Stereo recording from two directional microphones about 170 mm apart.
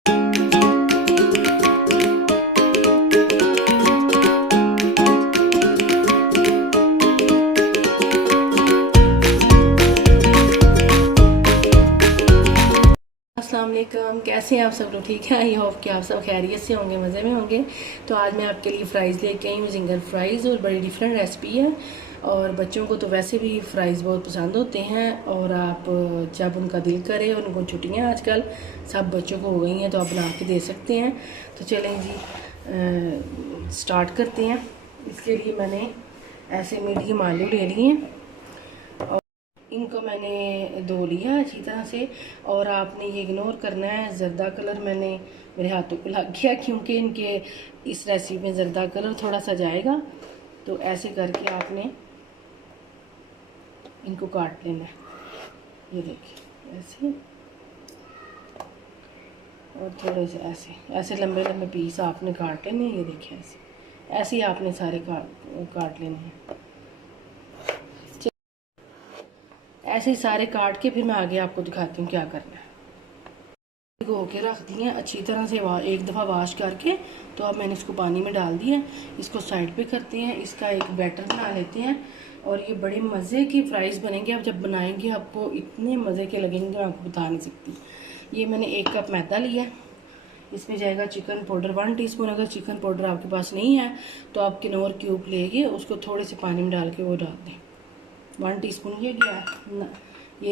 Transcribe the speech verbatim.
अस्सलामुअलैकुम, कैसे हैं आप सब लोग? ठीक है, आई होप कि आप सब खैरियत से होंगे, मज़े में होंगे। तो आज मैं आपके लिए फ़्राइज़ लेके आई हूँ, जिंगर फ़्राइज़, और बड़ी डिफरेंट रेसिपी है। और बच्चों को तो वैसे भी फ़्राइज़ बहुत पसंद होते हैं, और आप जब उनका दिल करे, और उनको छुट्टियाँ आजकल सब बच्चों को हो गई हैं, तो आप बना के दे सकते हैं। तो चलें जी, आ, स्टार्ट करते हैं। इसके लिए मैंने ऐसे मीडियम आलू ले लिए हैं, इनको मैंने धो लिया अच्छी तरह से। और आपने ये इग्नोर करना है, जर्दा कलर मैंने मेरे हाथों को लग गया, क्योंकि इनके इस रेसिपी में जर्दा कलर थोड़ा सा जाएगा। तो ऐसे करके आपने इनको काट लेना है, ये देखिए ऐसे, और थोड़े से ऐसे ऐसे लंबे लंबे पीस आपने काट लेने, ये देखिए ऐसे ऐसे ही आपने सारे काट काट लेने हैं। ऐसे ही सारे काट के फिर मैं आगे आपको दिखाती हूँ क्या करना है। धो के रख दिए अच्छी तरह से, एक दफ़ा वाश करके। तो अब मैंने इसको पानी में डाल दिया, इसको साइड पे करते हैं। इसका एक बैटर बना लेते हैं, और ये बड़े मज़े की फ़्राइज़ बनेंगे। आप जब बनाएंगे आपको इतने मज़े के लगेंगे, मैं आपको बता नहीं सकती। ये मैंने एक कप मैदा लिया, इसमें जाएगा चिकन पाउडर वन टीस्पून। अगर चिकन पाउडर आपके पास नहीं है तो आप किनोर क्यूब लेके उसको थोड़े से पानी में डाल के वो डाल दें। वन टीस्पून ये गया, ये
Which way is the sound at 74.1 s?
55° right (ahead or behind).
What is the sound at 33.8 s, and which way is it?
Speech, 55° right (ahead or behind).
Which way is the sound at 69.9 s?
50° right (ahead or behind).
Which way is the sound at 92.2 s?
40° right (ahead or behind).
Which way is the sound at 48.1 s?
50° right (ahead or behind).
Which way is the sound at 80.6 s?
50° right (ahead or behind).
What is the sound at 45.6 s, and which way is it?
Speech, 45° right (ahead or behind).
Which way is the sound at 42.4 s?
50° right (ahead or behind).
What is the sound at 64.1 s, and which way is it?
A woman's voice, 45° right (ahead or behind).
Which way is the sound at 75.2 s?
35° right (ahead or behind).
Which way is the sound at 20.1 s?
65° right (ahead or behind).